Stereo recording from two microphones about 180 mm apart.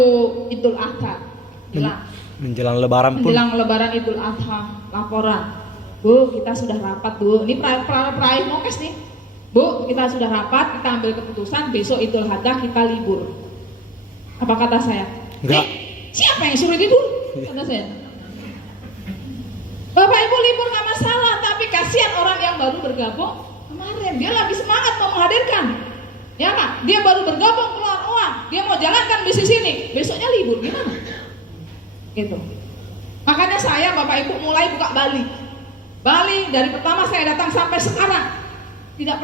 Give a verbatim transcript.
Idul Adha. Menjelang, menjelang Lebaran pun. Menjelang Lebaran Idul Adha, laporan. Bu, kita sudah rapat Bu. Ini peraih mokes nih. Bu, kita sudah rapat, kita ambil keputusan besok Idul Adha kita libur. Apa kata saya? Enggak. Eh, siapa yang suruh libur? Kata saya. Bapak Ibu libur nggak masalah, tapi kasihan orang yang baru bergabung kemarin. Dia lagi semangat mau menghadirkan. Ya Kak, dia baru bergabung keluar uang, dia mau jalankan bisnis ini, besoknya libur gimana? Gitu. Makanya saya Bapak Ibu mulai buka Bali. Bali dari pertama saya datang sampai sekarang tidak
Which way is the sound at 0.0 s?
45° left (ahead or behind).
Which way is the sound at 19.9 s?
45° left (ahead or behind).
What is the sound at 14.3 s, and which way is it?
A woman's voice, 45° left (ahead or behind).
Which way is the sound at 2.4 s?
40° left (ahead or behind).